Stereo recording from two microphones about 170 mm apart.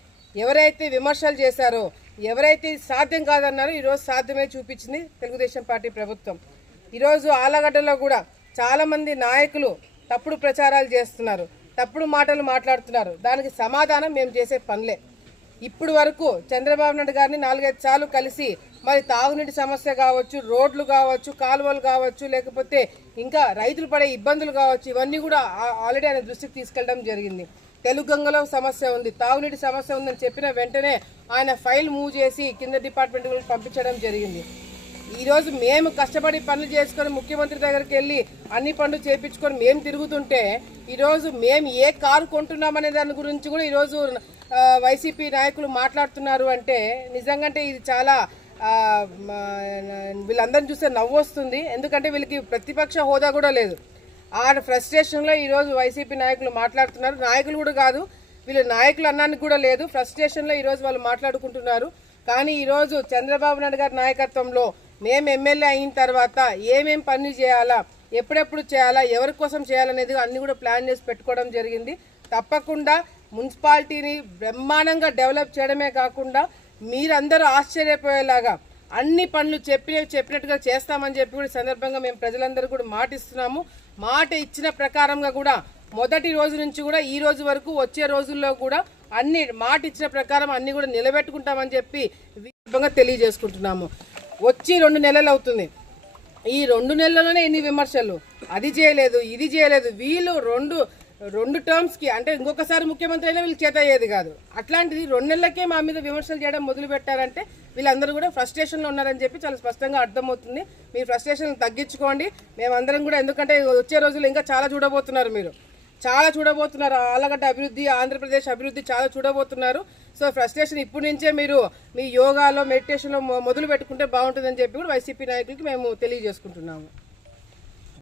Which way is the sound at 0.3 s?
20° left (ahead or behind).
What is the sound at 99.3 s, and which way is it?
Speech, 5° right (ahead or behind).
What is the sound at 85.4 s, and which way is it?
A man's voice, 20° left (ahead or behind).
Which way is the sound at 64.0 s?
20° left (ahead or behind).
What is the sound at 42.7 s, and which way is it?
Speech, 20° left (ahead or behind).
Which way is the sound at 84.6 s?
20° left (ahead or behind).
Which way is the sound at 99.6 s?
15° left (ahead or behind).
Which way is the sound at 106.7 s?
15° left (ahead or behind).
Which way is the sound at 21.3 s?
20° left (ahead or behind).